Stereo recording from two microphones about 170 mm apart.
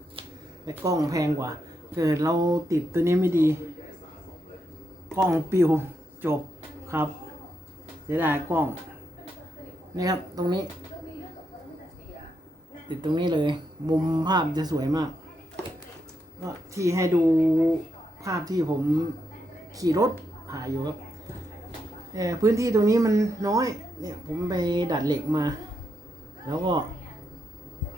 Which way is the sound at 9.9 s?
20° right (ahead or behind).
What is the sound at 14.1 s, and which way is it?
Speech, 25° right (ahead or behind).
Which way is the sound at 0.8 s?
20° right (ahead or behind).